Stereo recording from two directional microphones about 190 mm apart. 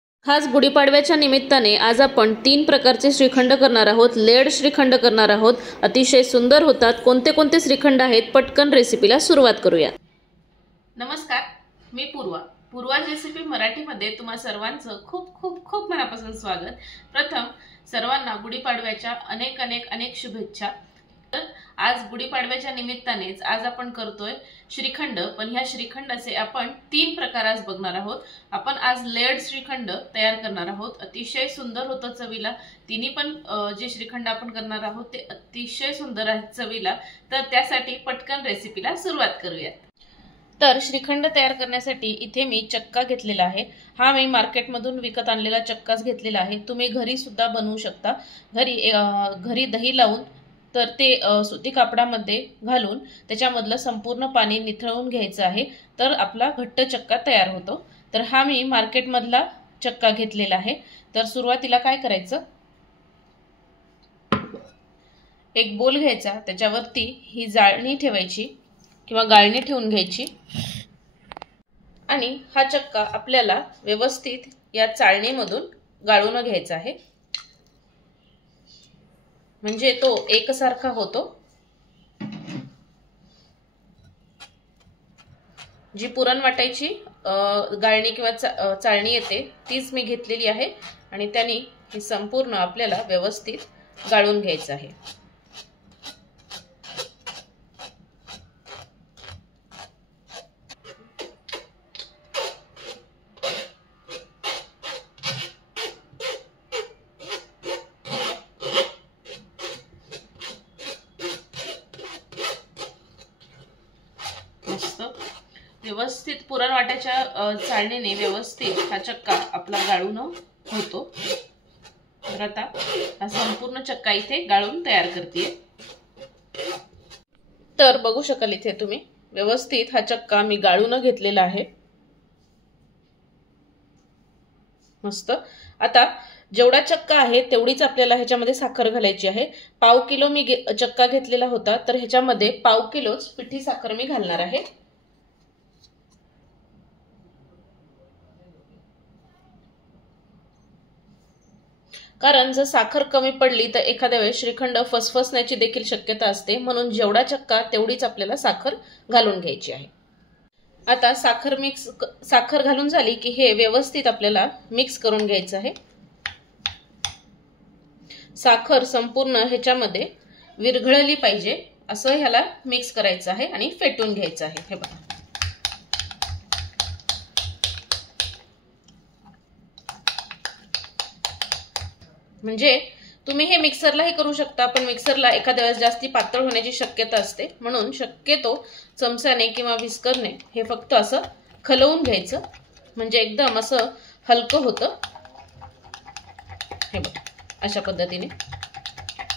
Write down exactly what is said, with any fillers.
खास गुढीपाडव्याच्या निमित्ताने आज आपण तीन प्रकारचे श्रीखंड करणार आहोत. लेड श्रीखंड करणार आहोत. अतिशय सुंदर होतात. कोणते कोणते श्रीखंड आहेत, पटकन रेसिपीला सुरुवात करूया. नमस्कार, मी पूर्वा. पूर्वा रेसिपी मराठीमध्ये तुम्हा सर्वांचं खूप खूप खूप मनापासून स्वागत. प्रथम सर्वांना गुढीपाडव्याच्या अनेक अनेक अनेक शुभेच्छा. आज गुढीपाडव्याच्या निमित्तानेच आज आपण करतोय श्रीखंड, पण ह्या श्रीखंडाचे आपण तीन प्रकार आज बघणार आहोत. आपण आज लेड श्रीखंड तयार करणार आहोत. अतिशय सुंदर होतं चवीला. तिन्ही पण जे श्रीखंड आपण करणार आहोत ते अतिशय सुंदर आहेत चवीला. तर त्यासाठी पटकन रेसिपीला सुरुवात करूया. तर श्रीखंड तयार करण्यासाठी इथे मी चक्का घेतलेला आहे. हा मी मार्केटमधून विकत आणलेला चक्काच घेतलेला आहे. तुम्ही घरी सुद्धा बनवू शकता. घरी घरी दही लावून तर ते सुती कापडामध्ये घालून त्याच्यामधलं संपूर्ण पाणी निथळून घ्यायचं आहे. तर आपला घट्ट चक्का तयार होतो. तर हा मी मार्केटमधला चक्का घेतलेला आहे. तर सुरुवातीला काय करायचं, एक बोल घ्यायचा, त्याच्यावरती ही जाळणी ठेवायची किंवा गाळणी ठेवून घ्यायची आणि हा चक्का आपल्याला व्यवस्थित या चाळणीमधून गाळून घ्यायचा आहे, म्हणजे तो एकसारखा होतो. जी पुरण वाटायची गाळणी किंवा चाळणी येते तीच मी घेतलेली आहे आणि त्याने हे संपूर्ण आपल्याला व्यवस्थित गाळून घ्यायचं आहे. व्यवस्थित पुरण वाट्याच्या चाळणीने व्यवस्थित हा चक्का आपला गाळून होतो. तर आता हा संपूर्ण चक्का इथे गाळून तयार करते. तर बघू शकाल इथे तुम्ही व्यवस्थित हा चक्का मी गाळून घेतलेला आहे. मस्त. आता जेवढा चक्का आहे तेवढीच आपल्याला ह्याच्यामध्ये साखर घालायची आहे. पाव किलो मी चक्का घेतलेला होता, तर ह्याच्यामध्ये पाव किलोच पिठी साखर मी घालणार आहे. कारण जर साखर कमी पडली तर एखाद्या वेळेस श्रीखंड फसफसण्याची देखील शक्यता असते, म्हणून जेवढा चक्का तेवढीच आपल्याला साखर घालून घ्यायची आहे. आता साखर मिक्स साखर घालून झाली की हे व्यवस्थित आपल्याला मिक्स करून घ्यायचं आहे. साखर संपूर्ण ह्याच्यामध्ये विरघळली पाहिजे असं ह्याला मिक्स करायचं आहे आणि फेटून घ्यायचं आहे. हे बघा, म्हणजे तुम्ही हे मिक्सरलाही करू शकता, पण मिक्सरला एखाद्या वेळेस जास्ती पातळ होण्याची शक्यता असते, म्हणून शक्यतो चमच्याने किंवा विस्करने हे फक्त असं खलवून घ्यायचं, म्हणजे एकदम असं हलकं होतं. हे बघा, अशा पद्धतीने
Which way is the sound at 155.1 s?
25° left (ahead or behind).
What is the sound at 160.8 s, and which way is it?
A woman's voice, 40° left (ahead or behind).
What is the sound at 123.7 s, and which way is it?
A woman's voice, 5° left (ahead or behind).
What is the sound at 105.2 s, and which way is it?
Rub, 30° right (ahead or behind).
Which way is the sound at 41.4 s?
40° left (ahead or behind).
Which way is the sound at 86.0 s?
50° left (ahead or behind).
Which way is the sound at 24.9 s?
Centre (ahead or behind).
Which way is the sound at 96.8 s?
25° left (ahead or behind).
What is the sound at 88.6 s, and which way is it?
A woman's voice, 50° left (ahead or behind).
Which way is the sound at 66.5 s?
45° left (ahead or behind).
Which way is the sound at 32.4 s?
Centre (ahead or behind).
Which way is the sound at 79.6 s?
50° left (ahead or behind).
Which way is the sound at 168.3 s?
50° left (ahead or behind).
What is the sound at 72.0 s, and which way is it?
A woman's voice, 40° left (ahead or behind).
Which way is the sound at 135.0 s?
45° left (ahead or behind).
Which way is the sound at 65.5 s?
50° left (ahead or behind).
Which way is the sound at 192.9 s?
55° left (ahead or behind).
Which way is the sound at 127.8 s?
15° left (ahead or behind).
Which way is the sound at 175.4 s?
15° left (ahead or behind).